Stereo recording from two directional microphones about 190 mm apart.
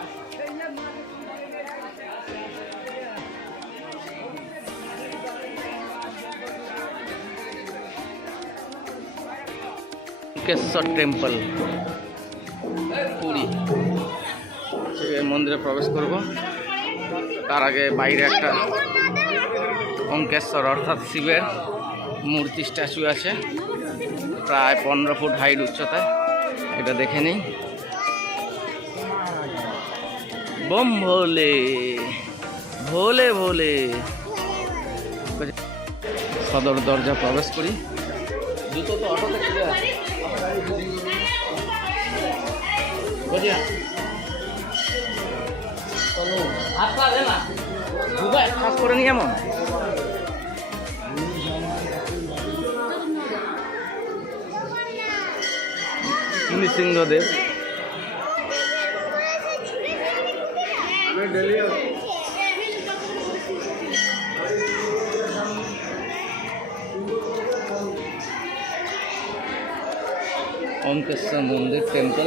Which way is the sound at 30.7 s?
10° right (ahead or behind).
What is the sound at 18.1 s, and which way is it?
A child's voice, 10° right (ahead or behind).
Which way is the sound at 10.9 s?
15° right (ahead or behind).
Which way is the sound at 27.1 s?
25° right (ahead or behind).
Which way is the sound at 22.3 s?
25° right (ahead or behind).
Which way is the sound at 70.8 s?
50° right (ahead or behind).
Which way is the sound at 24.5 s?
25° right (ahead or behind).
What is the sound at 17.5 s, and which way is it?
Speech, 20° right (ahead or behind).